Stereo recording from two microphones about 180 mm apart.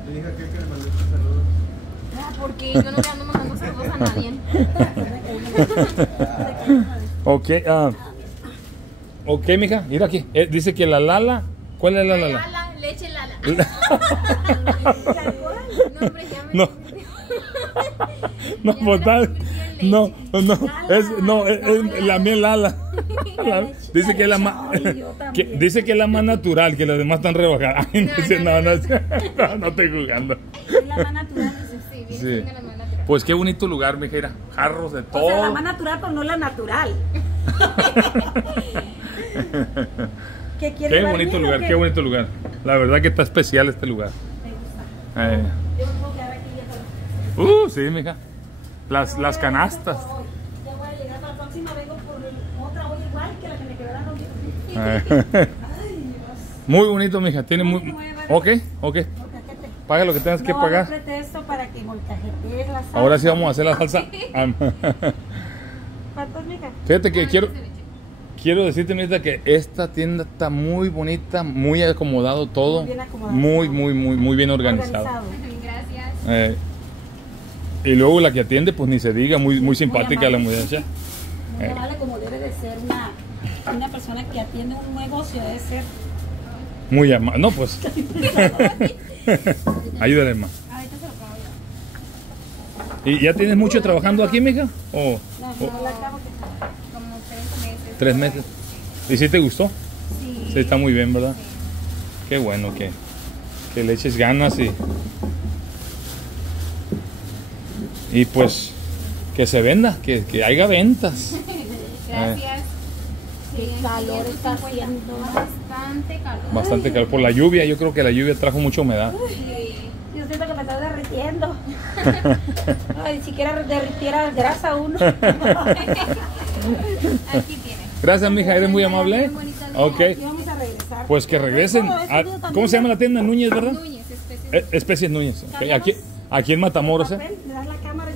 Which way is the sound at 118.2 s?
45° right (ahead or behind).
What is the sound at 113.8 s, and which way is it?
Speech, 20° left (ahead or behind).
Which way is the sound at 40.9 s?
40° right (ahead or behind).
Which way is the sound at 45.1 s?
10° right (ahead or behind).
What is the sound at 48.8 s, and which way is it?
A man's voice, 10° right (ahead or behind).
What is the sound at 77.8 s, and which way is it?
Speech, 30° right (ahead or behind).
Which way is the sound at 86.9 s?
55° right (ahead or behind).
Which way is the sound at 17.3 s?
20° right (ahead or behind).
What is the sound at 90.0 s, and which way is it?
Speech, 55° right (ahead or behind).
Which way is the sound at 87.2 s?
35° right (ahead or behind).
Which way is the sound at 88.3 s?
45° right (ahead or behind).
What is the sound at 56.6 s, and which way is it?
A man's voice, 25° right (ahead or behind).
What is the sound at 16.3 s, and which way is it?
A man's voice, 35° right (ahead or behind).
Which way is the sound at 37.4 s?
20° right (ahead or behind).